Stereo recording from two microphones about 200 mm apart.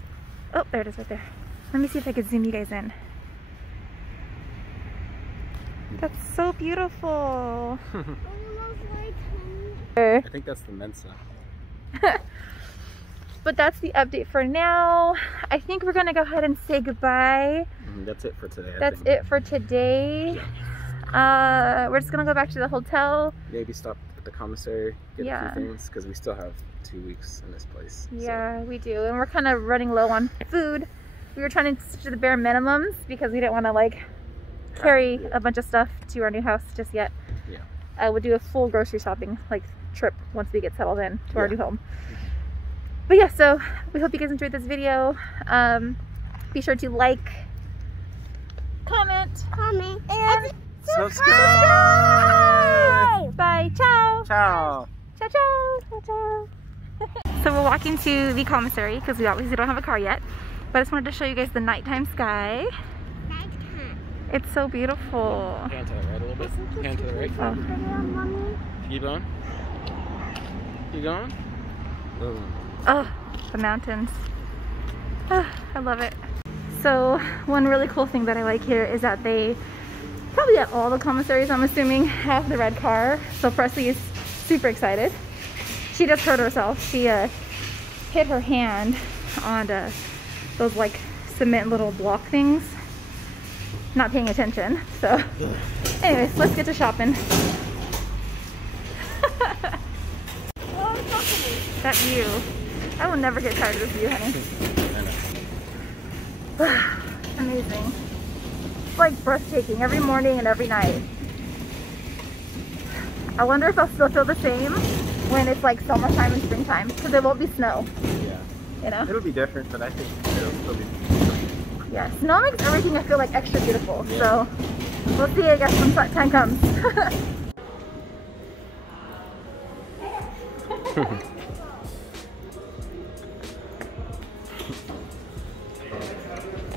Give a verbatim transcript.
Oh, there it is right there. Let me see if I can zoom you guys in. That's so beautiful. I think that's the Mensa. But that's the update for now. I think we're gonna go ahead and say goodbye. Mm, that's it for today. I that's think. it for today. Yeah. Uh, we're just gonna go back to the hotel. Maybe stop at the commissary, get yeah. a few things, because we still have two weeks in this place. Yeah, so. we do, and we're kind of running low on food. We were trying to stick to the bare minimums because we didn't want to like carry yeah. a bunch of stuff to our new house just yet. Yeah. Uh, we'll do a full grocery shopping like trip once we get settled in to yeah. our new home. But yeah, so we hope you guys enjoyed this video. Um, be sure to like, comment, comment, and subscribe. Bye. Ciao. Ciao. Ciao, ciao. Ciao, ciao. So we're walking to the commissary because we obviously don't have a car yet. But I just wanted to show you guys the nighttime sky. Nighttime. It's so beautiful. Hand to the right a little bit. Hand to the right. Oh. Keep going. Keep going. Oh. Oh, the mountains. Oh, I love it. So one really cool thing that I like here is that they, probably at all the commissaries I'm assuming, have the red car. So Presley is super excited. She just hurt herself. She uh, hit her hand on uh, those like cement little block things. Not paying attention. So anyways, let's get to shopping. That view. I will never get tired of this view, honey. Amazing. It's like breathtaking every morning and every night. I wonder if I'll still feel the same when it's like summertime and springtime, because there won't be snow. Yeah. You know? It'll be different, but I think it'll still be beautiful. Yeah, snow makes everything I feel like extra beautiful. Yeah. So we'll see, I guess, when time comes.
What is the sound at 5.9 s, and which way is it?
Speech, 5° right (ahead or behind).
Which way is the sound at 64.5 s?
5° right (ahead or behind).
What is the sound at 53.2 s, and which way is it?
Speech, 5° right (ahead or behind).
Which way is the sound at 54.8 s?
5° right (ahead or behind).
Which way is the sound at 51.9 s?
20° left (ahead or behind).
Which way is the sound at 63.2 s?
45° left (ahead or behind).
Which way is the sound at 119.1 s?
5° right (ahead or behind).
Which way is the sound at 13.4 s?
Centre (ahead or behind).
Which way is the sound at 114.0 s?
10° left (ahead or behind).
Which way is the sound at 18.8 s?
5° right (ahead or behind).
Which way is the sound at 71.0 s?
30° left (ahead or behind).